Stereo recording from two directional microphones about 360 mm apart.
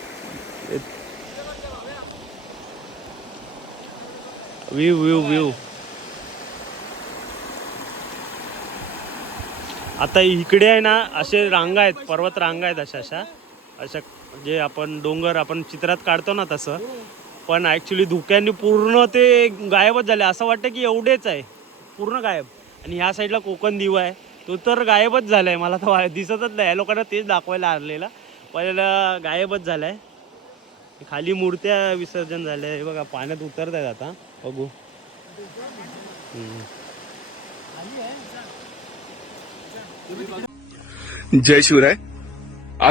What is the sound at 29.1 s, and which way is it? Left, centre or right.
Speech, right.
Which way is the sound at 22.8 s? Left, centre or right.
Centre.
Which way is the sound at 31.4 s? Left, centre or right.
Centre.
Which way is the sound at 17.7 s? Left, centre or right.
Centre.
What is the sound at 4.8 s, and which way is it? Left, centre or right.
Speech, centre.